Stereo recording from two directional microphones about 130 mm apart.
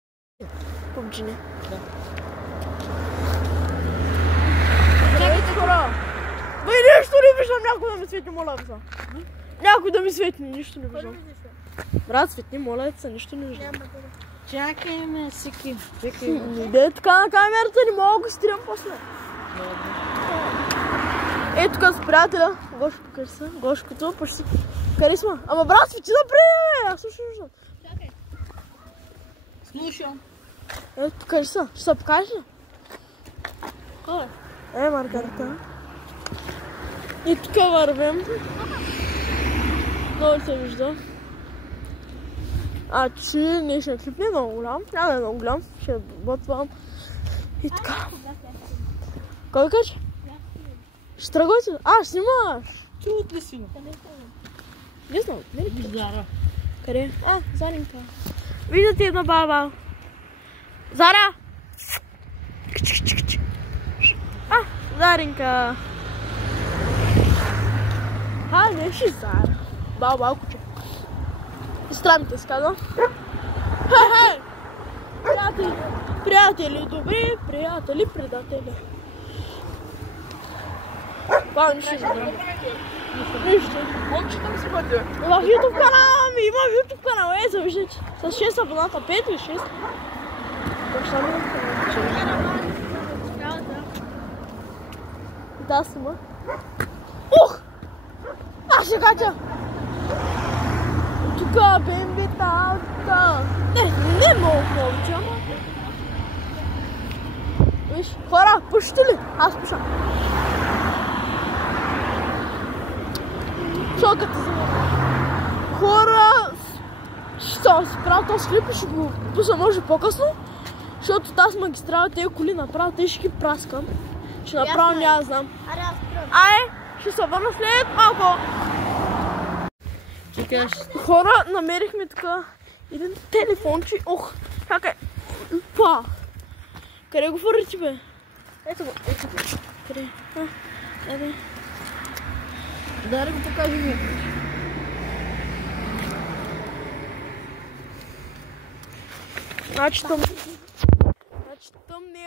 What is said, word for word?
봄지네. Чакайте скоро. Бери, что ли, бежал? Някой да ми светни, моля ви се. Някой да ми светни, нищо не виждам. Брат, светни, моля ви се, нищо не виждам. Чакай ме, сики. Де така на камерата, не мога да стирам после. Ето тук с приятеля. Гошко, къде са? Гошкото, почти. Къде сме? Ама брат, свети напред, бе! Аз също виждам. Чакай. Слушам. Ето, къде са? Ще се покажеш ли? Кой? Е, Маргарита. И тук вървим. Много се вижда. А че днешният клип не е много голям. Няма да е много голям. Ще бъдвам. И така. Кой кажа? Ще тръгвате? А, снимаш! Чуват ли си? Не знам. Не ли Зара? Къде? А, Заринка. Виждате една баба. Зара! А, Заринка. А, не ще Зара. Баба, балкоче. Странните си казвам. Хе-хе! Приятели, приятели добри, приятели предатели. Това не ще знам. Нищо. Колко ще там си бъде? В YouTube канала ми, има в YouTube канала, е, завиждайте. С шест абоната, пет или шест. Почна ми да да, снима. Ух! А, ще кача! Тука, бембита, тука. Не, не мога повече, ама. Виж, хора, пушите ли? Аз пушам. Чокате за мен. Хора, ще се правя този клип и ще го пусна може по-късно, защото тази магистрала, тези коли направят, те ще ги праскам. Ще направя, няма знам. Ай, ще се върна след малко. Хора, намерихме така един телефонче. Ох, чакай. Па. Къде го фърти, бе? Ето го, ето го. Къде? А, къде? Дай да го покажи ми. Значи там... Значи там не е...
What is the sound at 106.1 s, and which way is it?
Vehicle, 90° left.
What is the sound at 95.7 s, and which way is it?
Speech, 35° left (ahead or behind).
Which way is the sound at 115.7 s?
25° left (ahead or behind).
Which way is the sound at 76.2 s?
50° left (ahead or behind).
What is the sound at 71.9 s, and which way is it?
A woman's voice, 35° left (ahead or behind).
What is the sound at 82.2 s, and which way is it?
Speech, 70° left (ahead or behind).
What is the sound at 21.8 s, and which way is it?
Speech, 15° left (ahead or behind).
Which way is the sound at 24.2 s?
20° left (ahead or behind).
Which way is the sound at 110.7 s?
30° left (ahead or behind).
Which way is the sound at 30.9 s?
30° left (ahead or behind).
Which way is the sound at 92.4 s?
15° right (ahead or behind).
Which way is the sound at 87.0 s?
45° left (ahead or behind).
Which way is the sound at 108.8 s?
20° left (ahead or behind).